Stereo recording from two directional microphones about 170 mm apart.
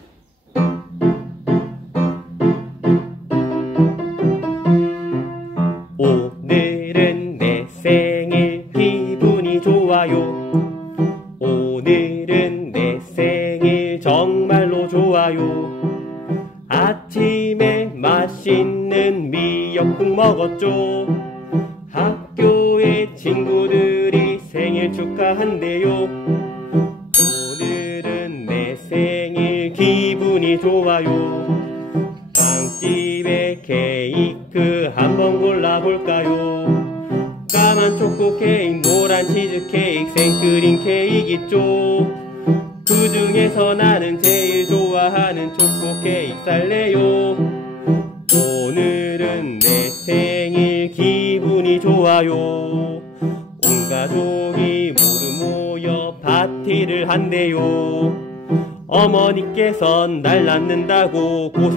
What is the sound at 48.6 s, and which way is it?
Music, 50° left (ahead or behind).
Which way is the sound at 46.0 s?
45° left (ahead or behind).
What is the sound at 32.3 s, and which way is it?
Music, 55° left (ahead or behind).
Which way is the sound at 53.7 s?
45° left (ahead or behind).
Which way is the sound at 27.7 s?
55° left (ahead or behind).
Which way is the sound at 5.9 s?
55° left (ahead or behind).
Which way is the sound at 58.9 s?
50° left (ahead or behind).